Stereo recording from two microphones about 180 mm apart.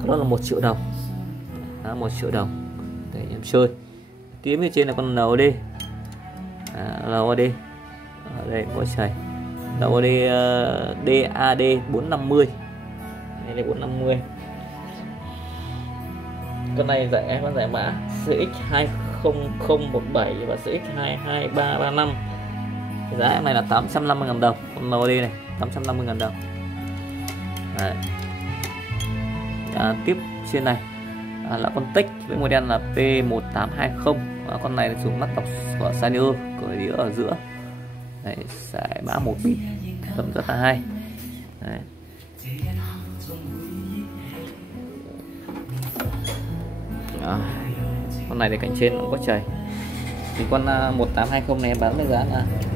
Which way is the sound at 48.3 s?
10° right (ahead or behind).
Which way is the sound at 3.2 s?
25° right (ahead or behind).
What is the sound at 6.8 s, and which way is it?
Speech, 10° right (ahead or behind).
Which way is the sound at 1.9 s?
10° right (ahead or behind).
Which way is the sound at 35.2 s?
10° right (ahead or behind).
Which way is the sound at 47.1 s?
10° right (ahead or behind).